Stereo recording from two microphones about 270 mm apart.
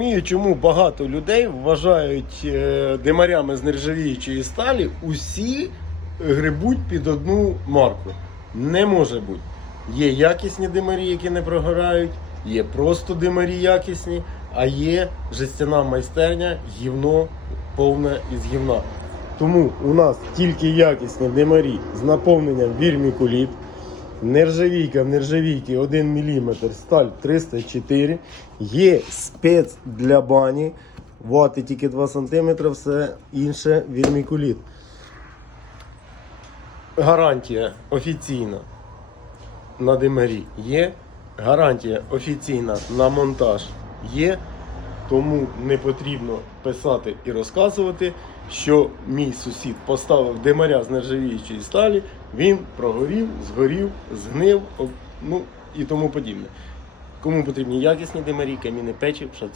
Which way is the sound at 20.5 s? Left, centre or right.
Right.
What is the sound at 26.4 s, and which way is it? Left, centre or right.
Speech, centre.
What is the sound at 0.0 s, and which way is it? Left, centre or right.
A man's voice, centre.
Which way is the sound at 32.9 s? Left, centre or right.
Centre.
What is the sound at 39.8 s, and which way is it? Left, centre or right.
Speech, centre.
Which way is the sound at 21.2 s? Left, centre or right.
Right.